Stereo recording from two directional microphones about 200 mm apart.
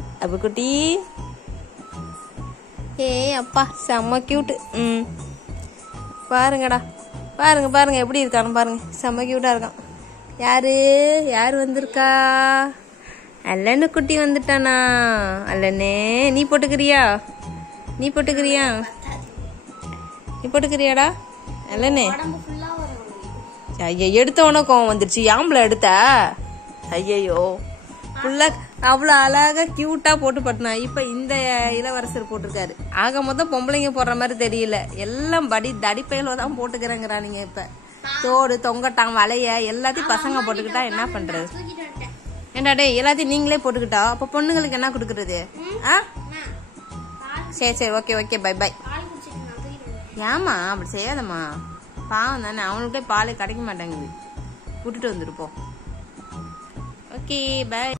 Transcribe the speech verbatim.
അബുക്കുട്ടി ஏய் அப்பா செம்ம கியூட். ம் பாருங்கடா, பாருங்க பாருங்க எப்படி இருக்கான்னு பாருங்க, செம்ம கியூட்டா இருக்கான். யாரு யார் வந்திருக்கா? அல்லனு குட்டி வந்துட்டானா? அல்லனே நீ போட்டுக்கிறியா? நீ போட்டுக்கிறியா? நீ போட்டுக்கிறியாடா? அல்லனே ஐயா எடுத்த உடனே கோவம் வந்துருச்சு. ஆம்பளை எடுத்த ஐயோ புள்ள அவ்வளோ அழகா கியூட்டா போட்டு பட்டினா. இப்ப இந்த இளவரசர் போட்டிருக்காரு. ஆக மொத்தம் பொம்பளைங்க போடுற மாதிரி தெரியல, எல்லாம் படி தடிப்பையில தான் போட்டுக்கிறேங்கிறானுங்க. இப்ப தோடு தொங்கட்டான் வளைய எல்லாத்தையும் பசங்க போட்டுக்கிட்டா என்ன பண்றது? ஏண்டா டே எல்லாத்தையும் நீங்களே போட்டுக்கிட்டா அப்ப பொண்ணுங்களுக்கு என்ன கொடுக்கறது? ஆ சரி சரி ஓகே ஓகே பை பை. ஏமா அப்படி செய்யாதம்மா, பாவம் தானே, அவனுக்கிட்டே பாலே கிடைக்க மாட்டேங்குது, விட்டுட்டு வந்துருப்போம். Okay bye.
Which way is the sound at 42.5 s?
5° left (ahead or behind).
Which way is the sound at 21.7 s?
25° right (ahead or behind).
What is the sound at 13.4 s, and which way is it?
A woman's voice, 10° left (ahead or behind).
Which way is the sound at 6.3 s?
5° right (ahead or behind).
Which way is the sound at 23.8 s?
Centre (ahead or behind).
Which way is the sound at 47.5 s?
15° left (ahead or behind).